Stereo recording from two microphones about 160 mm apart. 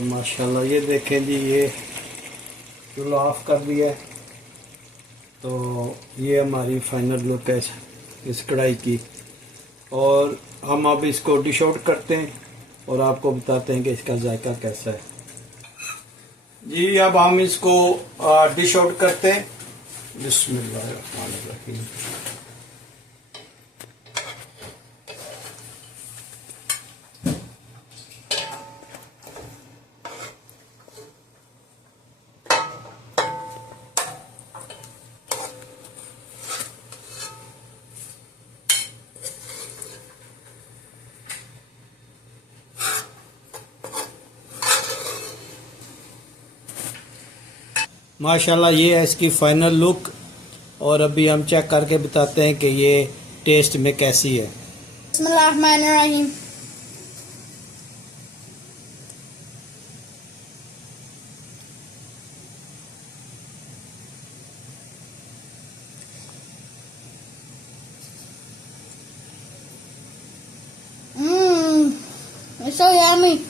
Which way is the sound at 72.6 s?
20° left (ahead or behind).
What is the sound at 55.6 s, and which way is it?
Speech, 25° left (ahead or behind).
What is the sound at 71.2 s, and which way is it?
Babbling, 20° left (ahead or behind).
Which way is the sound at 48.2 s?
40° left (ahead or behind).